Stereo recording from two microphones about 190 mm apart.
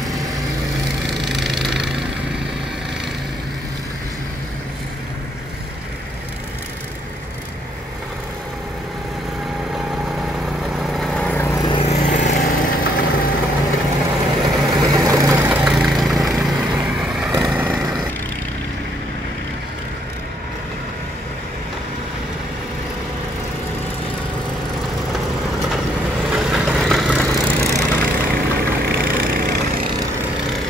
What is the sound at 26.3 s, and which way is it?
Vehicle, 5° right (ahead or behind).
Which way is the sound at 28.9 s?
60° right (ahead or behind).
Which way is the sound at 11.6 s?
30° left (ahead or behind).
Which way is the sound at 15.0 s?
20° right (ahead or behind).